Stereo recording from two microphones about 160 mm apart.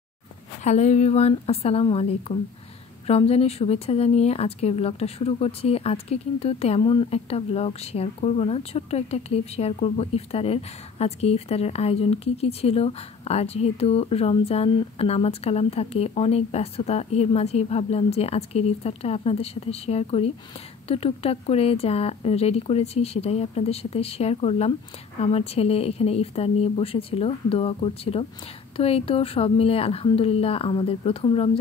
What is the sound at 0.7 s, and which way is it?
Speech, 45° left (ahead or behind).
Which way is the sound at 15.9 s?
40° left (ahead or behind).